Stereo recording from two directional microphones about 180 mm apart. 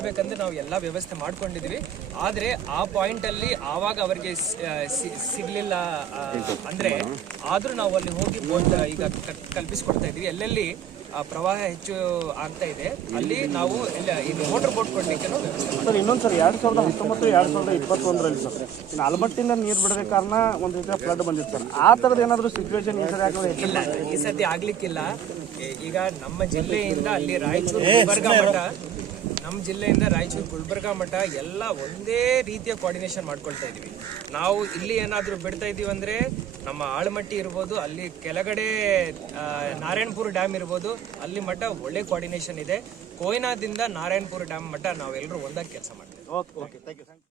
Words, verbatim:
ಬೇಕಂದ್ರೆ ನಾವು ಎಲ್ಲ ವ್ಯವಸ್ಥೆ ಮಾಡ್ಕೊಂಡಿದ್ವಿ. ಆದ್ರೆ ಆ ಪಾಯಿಂಟ್ ಅಲ್ಲಿ ಆವಾಗ ಅವರಿಗೆ ಸಿಗ್ಲಿಲ್ಲ ಅಂದ್ರೆ ಆದ್ರೂ ನಾವು ಅಲ್ಲಿ ಹೋಗಿ ಈಗ ಕಲ್ಪಿಸಿಕೊಡ್ತಾ ಇದೀವಿ. ಎಲ್ಲೆಲ್ಲಿ ಪ್ರವಾಹ ಹೆಚ್ಚು ಆಗ್ತಾ ಇದೆ ಅಲ್ಲಿ ನಾವು ಇದು ಮೋಟರ್ ಬೋಟ್ ಕೊಡ್ಲಿಕ್ಕೆ ಸರ್. ಇನ್ನೊಂದು ಸರ್ ಎರಡ್ ಸಾವಿರದ ಹತ್ತೊಂಬತ್ತು ಎರಡ್ ಸಾವಿರದ ಇಪ್ಪತ್ತೊಂದರಲ್ಲಿ ಸರ್ ಇನ್ನು ಆಲಮಟ್ಟಿಯಿಂದ ನೀರು ಬಿಡದ ಕಾರಣ ಒಂದು ರೀತಿಯ ಫ್ಲಡ್ ಬಂದಿತ್ತು ಸರ್. ಆ ತರದ ಏನಾದ್ರು ಸಿಚುವೇಶನ್ ಈ ಸರಿ ಇಲ್ಲ, ಈ ಸತಿ ಆಗ್ಲಿಕ್ಕಿಲ್ಲ. ಈಗ ನಮ್ಮ ಜಿಲ್ಲೆಯಿಂದ ಅಲ್ಲಿ ರಾಯಚೂರು ಗುಲ್ಬರ್ಗಾ ಮಠ ನಮ್ಮ ಜಿಲ್ಲೆಯಿಂದ ರಾಯಚೂರು ಗುಲ್ಬರ್ಗಾ ಮಠ ಎಲ್ಲ ಒಂದೇ ರೀತಿಯ ಕೋಆರ್ಡಿನೇಷನ್ ಮಾಡ್ಕೊಳ್ತಾ ಇದೀವಿ. ನಾವು ಇಲ್ಲಿ ಏನಾದರೂ ಬಿಡ್ತಾ ಇದೀವಿ ಅಂದ್ರೆ ನಮ್ಮ ಆಳಮಟ್ಟಿ ಇರ್ಬೋದು, ಅಲ್ಲಿ ಕೆಳಗಡೆ ನಾರಾಯಣಪುರ ಡ್ಯಾಮ್ ಇರ್ಬೋದು, ಅಲ್ಲಿ ಮಠ ಒಳ್ಳೆ ಕೋಆರ್ಡಿನೇಷನ್ ಇದೆ. ಕೊಯ್ನಾದಿಂದ ನಾರಾಯಣಪುರ ಡ್ಯಾಮ್ ಮಠ ನಾವೆಲ್ಲರೂ ಒಂದಾಗಿ ಕೆಲಸ ಮಾಡ್ತೀವಿ. Okay, thank you.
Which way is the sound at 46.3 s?
10° left (ahead or behind).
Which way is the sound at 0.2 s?
Centre (ahead or behind).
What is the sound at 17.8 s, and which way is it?
Speech, 15° left (ahead or behind).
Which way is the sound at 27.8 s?
30° right (ahead or behind).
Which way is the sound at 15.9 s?
15° left (ahead or behind).